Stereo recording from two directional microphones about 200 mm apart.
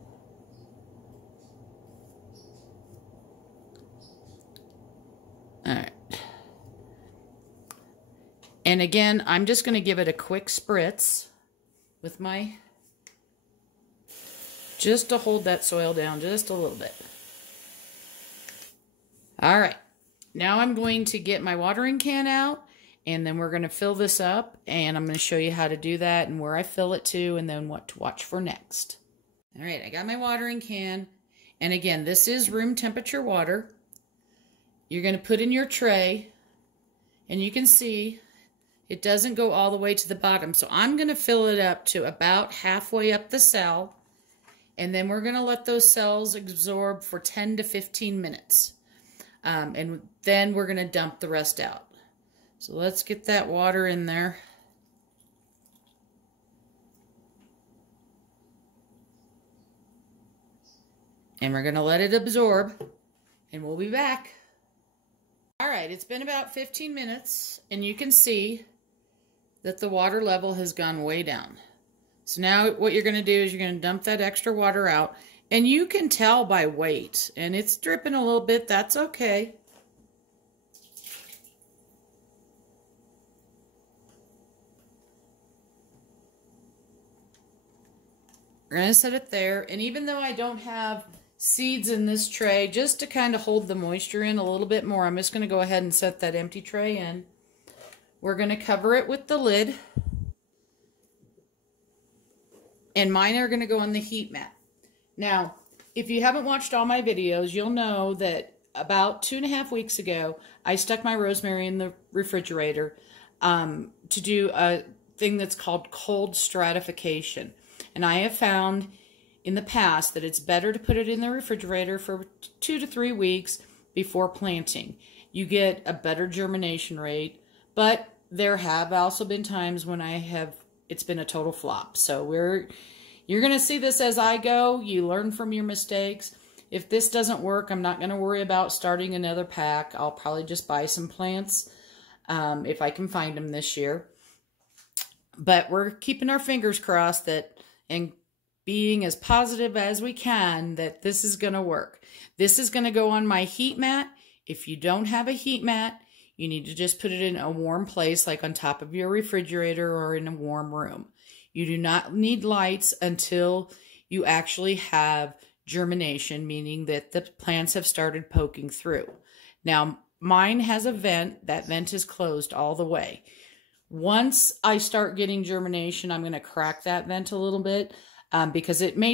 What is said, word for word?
All right. And again, I'm just going to give it a quick spritz with my, just to hold that soil down just a little bit. All right. Now I'm going to get my watering can out, and then we're going to fill this up, and I'm going to show you how to do that and where I fill it to, and then what to watch for next. All right, I got my watering can, and again, this is room temperature water. You're going to put in your tray, and you can see it doesn't go all the way to the bottom, so I'm going to fill it up to about halfway up the cell, and then we're going to let those cells absorb for ten to fifteen minutes. Um, and then we're going to dump the rest out. So let's get that water in there. And we're going to let it absorb, and we'll be back. All right, it's been about fifteen minutes, and you can see that the water level has gone way down. So now what you're going to do is you're going to dump that extra water out. And you can tell by weight, and it's dripping a little bit, that's okay. We're going to set it there, and even though I don't have seeds in this tray, just to kind of hold the moisture in a little bit more, I'm just going to go ahead and set that empty tray in. We're going to cover it with the lid, and mine are going to go on the heat mat. Now, if you haven't watched all my videos, you'll know that about two and a half weeks ago, I stuck my rosemary in the refrigerator um, to do a thing that's called cold stratification. And I have found in the past that it's better to put it in the refrigerator for two to three weeks before planting. You get a better germination rate, but there have also been times when I have, it's been a total flop. So we're... You're going to see this as I go. You learn from your mistakes. If this doesn't work, I'm not going to worry about starting another pack. I'll probably just buy some plants um, if I can find them this year. But we're keeping our fingers crossed that, and being as positive as we can, that this is going to work. This is going to go on my heat mat. If you don't have a heat mat, you need to just put it in a warm place, like on top of your refrigerator or in a warm room. You do not need lights until you actually have germination, meaning that the plants have started poking through. Now, mine has a vent. That vent is closed all the way. Once I start getting germination, I'm going to crack that vent a little bit um, because it may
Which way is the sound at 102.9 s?
50° left (ahead or behind).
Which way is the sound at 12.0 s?
60° left (ahead or behind).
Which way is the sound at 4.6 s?
60° left (ahead or behind).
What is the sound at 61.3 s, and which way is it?
Speech, 60° right (ahead or behind).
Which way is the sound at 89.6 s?
55° right (ahead or behind).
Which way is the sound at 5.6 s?
65° left (ahead or behind).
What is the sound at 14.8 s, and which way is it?
Speech, 60° left (ahead or behind).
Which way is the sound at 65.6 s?
35° right (ahead or behind).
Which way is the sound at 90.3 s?
20° right (ahead or behind).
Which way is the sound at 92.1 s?
55° left (ahead or behind).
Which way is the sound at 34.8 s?
65° right (ahead or behind).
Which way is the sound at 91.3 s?
15° left (ahead or behind).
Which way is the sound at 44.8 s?
60° right (ahead or behind).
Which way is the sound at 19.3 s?
60° left (ahead or behind).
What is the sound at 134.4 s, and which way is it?
Speech, 30° left (ahead or behind).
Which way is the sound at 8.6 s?
65° left (ahead or behind).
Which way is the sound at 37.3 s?
65° right (ahead or behind).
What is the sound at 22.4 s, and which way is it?
A woman's voice, 45° left (ahead or behind).